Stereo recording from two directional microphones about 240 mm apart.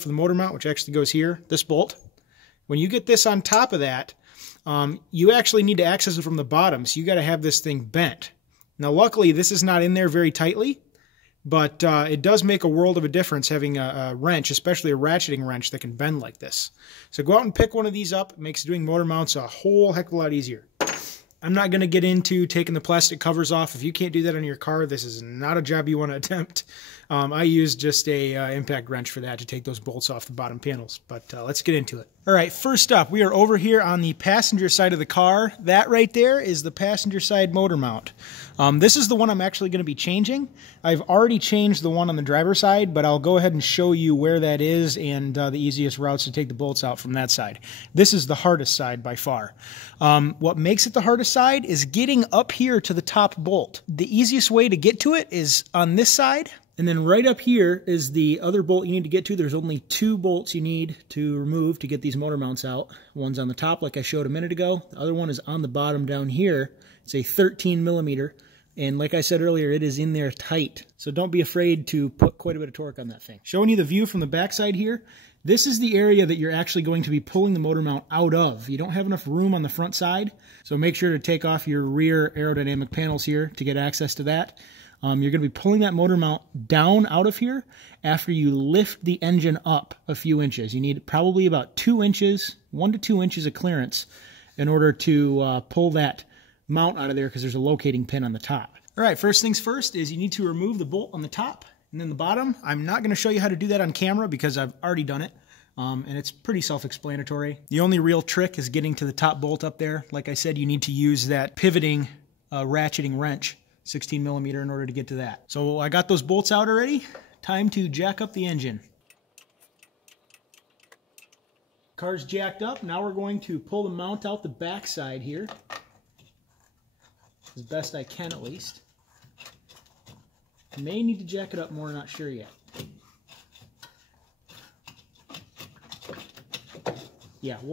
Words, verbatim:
for the motor mount, which actually goes here, this bolt. When you get this on top of that, um, you actually need to access it from the bottom, so you got to have this thing bent. Now, luckily, this is not in there very tightly, but uh, it does make a world of a difference having a, a wrench, especially a ratcheting wrench that can bend like this. So go out and pick one of these up. It makes doing motor mounts a whole heck of a lot easier. I'm not going to get into taking the plastic covers off. If you can't do that on your car, this is not a job you want to attempt. Um, I use just a uh, impact wrench for that to take those bolts off the bottom panels. But uh, let's get into it. All right, first up, we are over here on the passenger side of the car. That right there is the passenger side motor mount. Um, this is the one I'm actually going to be changing. I've already changed the one on the driver's side, but I'll go ahead and show you where that is and uh, the easiest routes to take the bolts out from that side. This is the hardest side by far. Um, what makes it the hardest side is getting up here to the top bolt. The easiest way to get to it is on this side. And then right up here is the other bolt you need to get to. There's only two bolts you need to remove to get these motor mounts out. One's on the top, like I showed a minute ago. The other one is on the bottom down here. It's a thirteen millimeter. And like I said earlier, it is in there tight. So don't be afraid to put quite a bit of torque on that thing. Showing you the view from the backside here. This is the area that you're actually going to be pulling the motor mount out of. You don't have enough room on the front side, so make sure to take off your rear aerodynamic panels here to get access to that. Um, you're going to be pulling that motor mount down out of here after you lift the engine up a few inches. You need probably about two inches, one to two inches of clearance in order to uh, pull that mount out of there because there's a locating pin on the top. All right, first things first is you need to remove the bolt on the top and then the bottom. I'm not going to show you how to do that on camera because I've already done it. Um, and it's pretty self-explanatory. The only real trick is getting to the top bolt up there. Like I said, you need to use that pivoting uh, ratcheting wrench, sixteen millimeter, in order to get to that. So I got those bolts out already. Time to jack up the engine. Car's jacked up. Now we're going to pull the mount out the back side here, as best I can at least. May need to jack it up more, not sure yet. Yeah.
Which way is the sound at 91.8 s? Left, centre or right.
Right.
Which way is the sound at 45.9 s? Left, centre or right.
Centre.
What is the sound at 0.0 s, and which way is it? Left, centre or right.
Speech, left.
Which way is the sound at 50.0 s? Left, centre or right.
Left.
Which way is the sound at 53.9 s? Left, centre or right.
Left.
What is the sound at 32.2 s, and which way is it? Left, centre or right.
Speech, left.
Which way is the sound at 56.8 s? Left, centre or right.
Right.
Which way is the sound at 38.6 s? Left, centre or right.
Left.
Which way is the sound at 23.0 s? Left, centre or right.
Left.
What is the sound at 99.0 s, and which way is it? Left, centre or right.
Speech, left.